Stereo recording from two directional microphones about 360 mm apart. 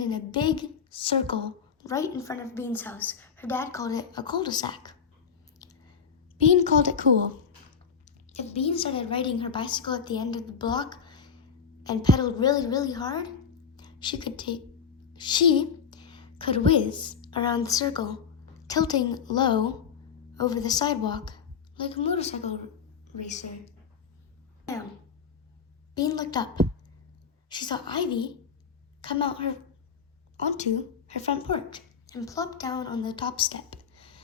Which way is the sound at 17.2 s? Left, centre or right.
Centre.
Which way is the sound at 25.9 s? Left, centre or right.
Centre.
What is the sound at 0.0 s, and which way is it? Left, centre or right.
A woman's voice, centre.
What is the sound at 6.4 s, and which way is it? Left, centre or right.
A woman's voice, centre.